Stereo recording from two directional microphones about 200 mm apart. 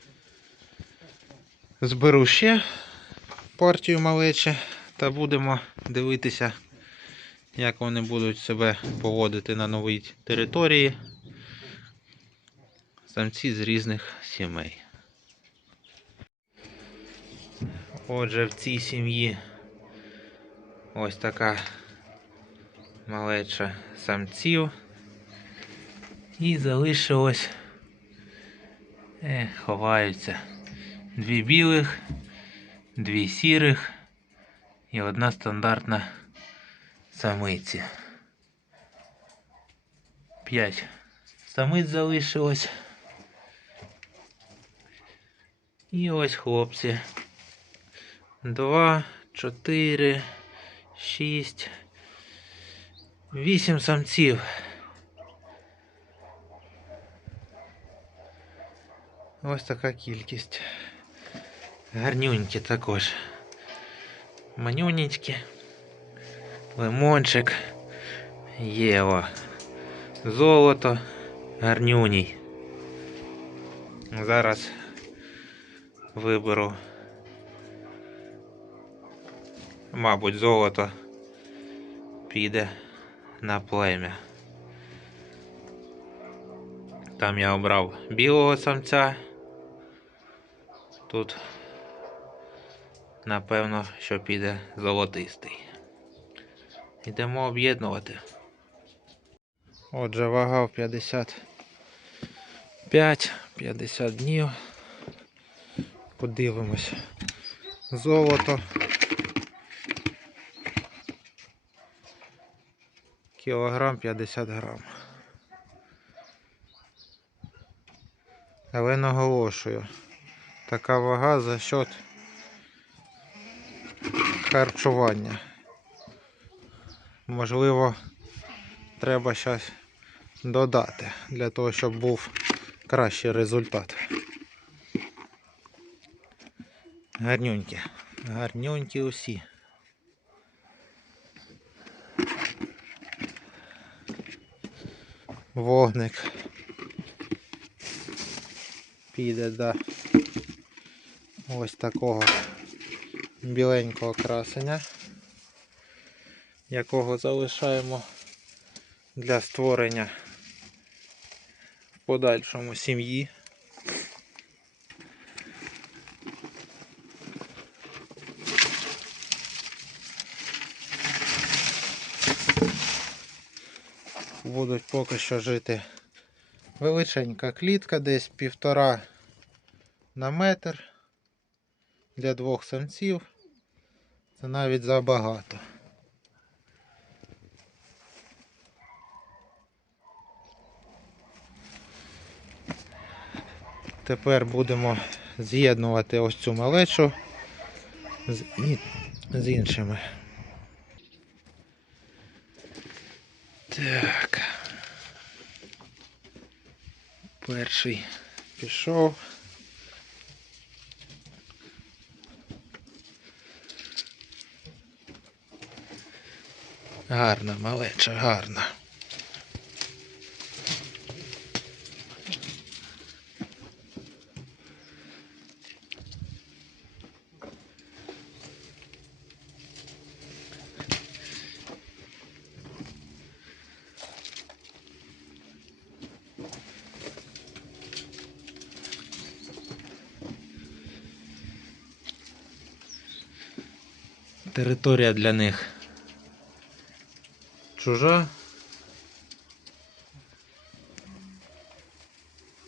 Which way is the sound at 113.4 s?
Centre (ahead or behind).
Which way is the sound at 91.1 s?
Centre (ahead or behind).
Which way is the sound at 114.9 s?
5° left (ahead or behind).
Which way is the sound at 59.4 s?
5° right (ahead or behind).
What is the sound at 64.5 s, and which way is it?
Speech, centre (ahead or behind).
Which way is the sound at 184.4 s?
Centre (ahead or behind).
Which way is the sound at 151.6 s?
5° right (ahead or behind).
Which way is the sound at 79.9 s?
Centre (ahead or behind).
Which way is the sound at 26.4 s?
Centre (ahead or behind).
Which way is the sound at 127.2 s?
5° left (ahead or behind).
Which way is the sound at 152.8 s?
40° right (ahead or behind).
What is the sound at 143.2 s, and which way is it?
Vehicle, 5° right (ahead or behind).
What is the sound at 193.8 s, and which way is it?
Speech, 5° right (ahead or behind).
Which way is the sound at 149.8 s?
30° right (ahead or behind).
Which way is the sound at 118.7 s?
5° left (ahead or behind).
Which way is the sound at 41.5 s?
25° right (ahead or behind).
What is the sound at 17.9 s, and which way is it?
Speech, centre (ahead or behind).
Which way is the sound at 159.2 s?
10° right (ahead or behind).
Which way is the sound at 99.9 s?
Centre (ahead or behind).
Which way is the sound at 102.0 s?
Centre (ahead or behind).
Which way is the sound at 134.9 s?
10° right (ahead or behind).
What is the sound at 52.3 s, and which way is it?
Printer, 5° right (ahead or behind).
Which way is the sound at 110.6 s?
5° left (ahead or behind).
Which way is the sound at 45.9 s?
5° right (ahead or behind).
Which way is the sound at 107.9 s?
Centre (ahead or behind).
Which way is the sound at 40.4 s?
10° right (ahead or behind).